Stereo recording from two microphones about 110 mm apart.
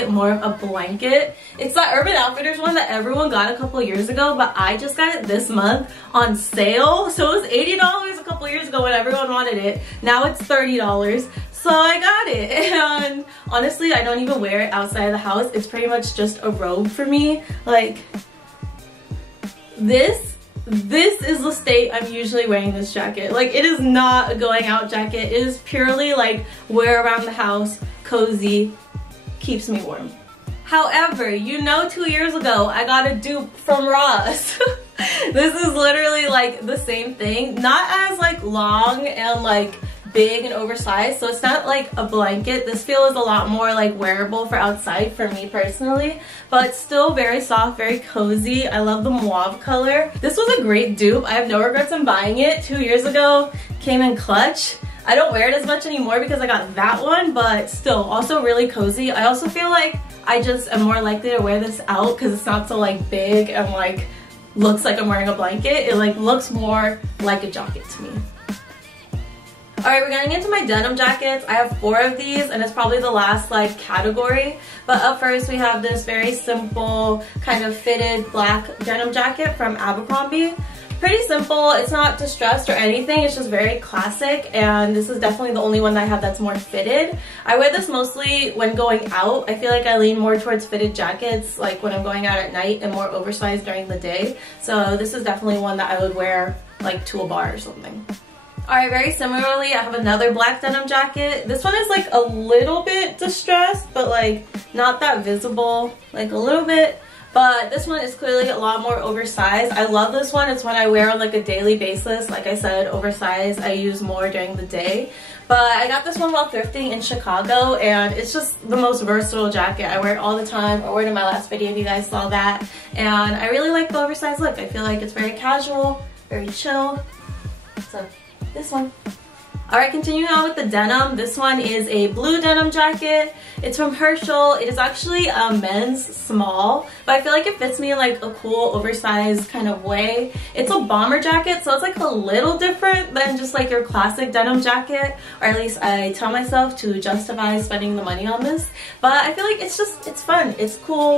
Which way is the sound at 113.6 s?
Centre (ahead or behind).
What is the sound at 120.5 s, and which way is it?
A woman's voice, 15° left (ahead or behind).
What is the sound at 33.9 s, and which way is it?
A woman's voice, 15° left (ahead or behind).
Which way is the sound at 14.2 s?
Centre (ahead or behind).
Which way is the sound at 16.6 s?
Centre (ahead or behind).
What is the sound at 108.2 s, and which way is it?
A woman's voice, centre (ahead or behind).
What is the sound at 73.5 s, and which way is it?
Speech, 5° left (ahead or behind).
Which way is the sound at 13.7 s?
10° right (ahead or behind).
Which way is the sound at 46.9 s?
Centre (ahead or behind).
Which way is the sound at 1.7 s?
15° left (ahead or behind).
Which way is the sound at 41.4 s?
5° left (ahead or behind).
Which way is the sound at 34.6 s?
Centre (ahead or behind).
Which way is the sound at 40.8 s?
15° left (ahead or behind).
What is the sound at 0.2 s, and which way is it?
A woman's voice, 5° left (ahead or behind).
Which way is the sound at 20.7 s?
Centre (ahead or behind).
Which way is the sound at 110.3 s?
15° left (ahead or behind).